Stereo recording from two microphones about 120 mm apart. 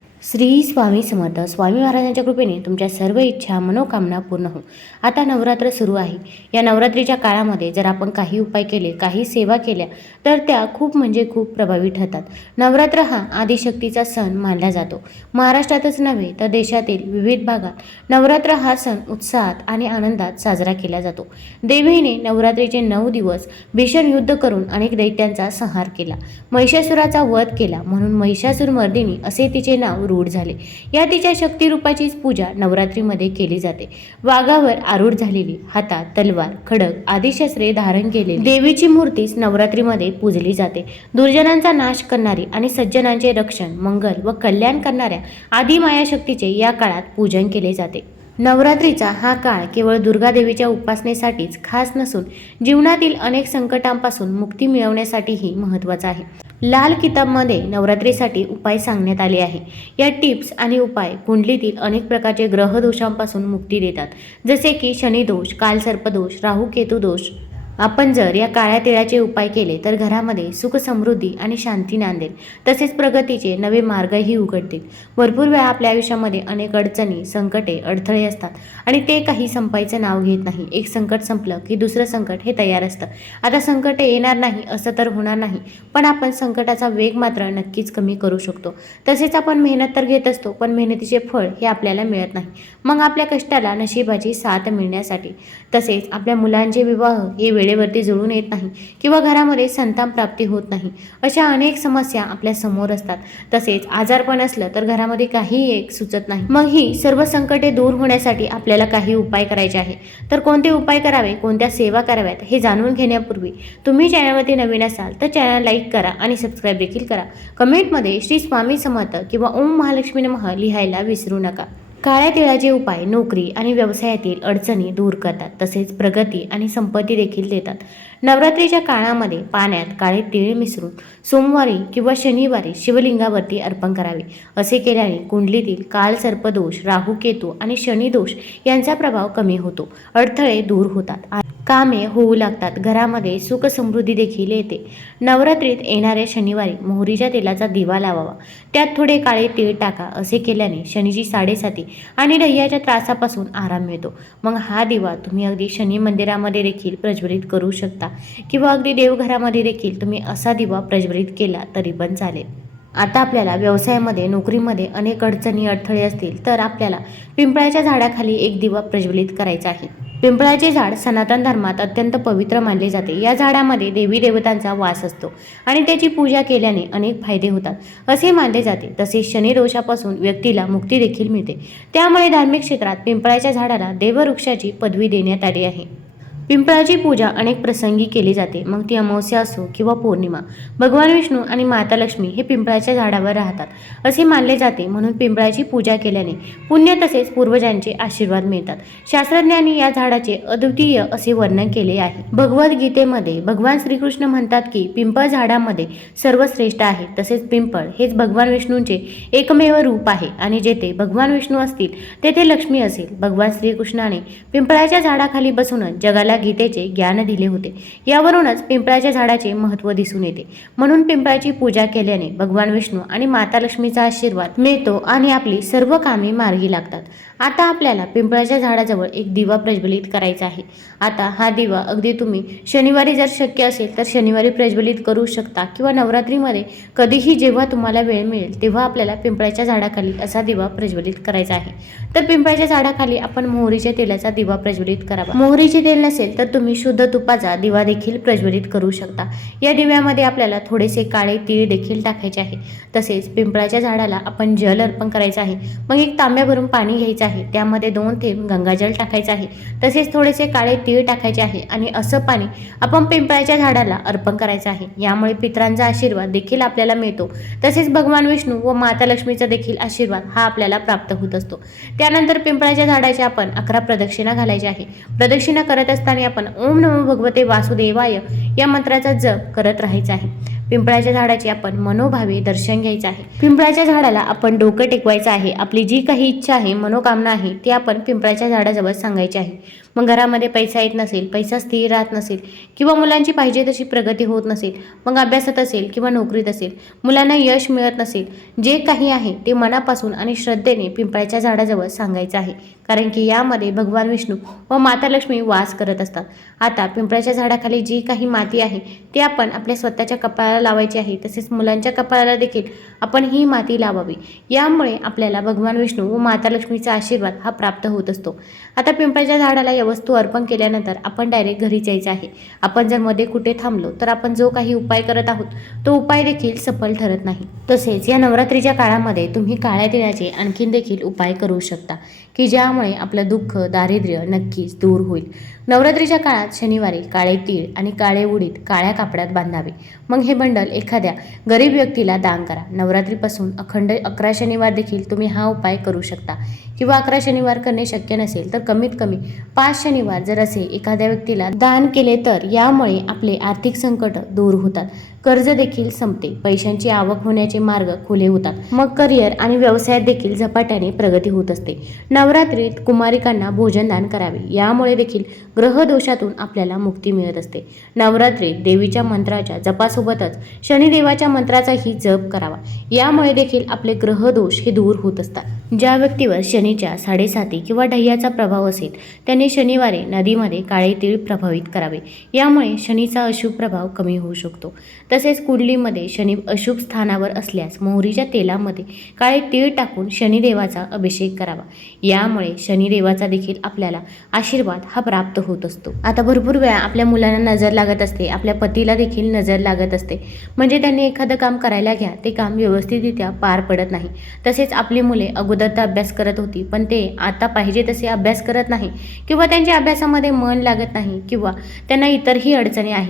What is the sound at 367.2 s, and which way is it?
A woman's voice, 25° left (ahead or behind).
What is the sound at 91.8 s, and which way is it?
A woman's voice, 25° left (ahead or behind).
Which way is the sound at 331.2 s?
55° left (ahead or behind).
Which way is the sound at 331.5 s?
35° left (ahead or behind).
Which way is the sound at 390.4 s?
20° left (ahead or behind).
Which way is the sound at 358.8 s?
25° left (ahead or behind).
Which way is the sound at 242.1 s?
20° left (ahead or behind).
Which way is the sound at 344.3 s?
25° left (ahead or behind).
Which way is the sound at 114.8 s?
20° left (ahead or behind).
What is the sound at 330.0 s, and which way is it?
A woman's voice, 65° left (ahead or behind).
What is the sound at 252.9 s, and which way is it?
A woman's voice, 25° left (ahead or behind).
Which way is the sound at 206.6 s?
20° left (ahead or behind).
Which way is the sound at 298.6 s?
25° left (ahead or behind).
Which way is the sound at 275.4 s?
25° left (ahead or behind).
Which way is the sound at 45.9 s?
15° left (ahead or behind).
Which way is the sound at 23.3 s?
20° left (ahead or behind).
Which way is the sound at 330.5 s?
40° left (ahead or behind).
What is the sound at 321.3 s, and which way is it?
A woman's voice, 30° left (ahead or behind).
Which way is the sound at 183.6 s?
20° left (ahead or behind).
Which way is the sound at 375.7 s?
15° left (ahead or behind).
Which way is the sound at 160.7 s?
20° left (ahead or behind).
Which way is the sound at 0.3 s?
25° left (ahead or behind).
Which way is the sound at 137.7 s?
15° left (ahead or behind).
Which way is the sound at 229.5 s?
30° left (ahead or behind).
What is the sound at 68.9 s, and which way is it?
A woman's voice, 15° left (ahead or behind).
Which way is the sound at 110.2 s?
15° left (ahead or behind).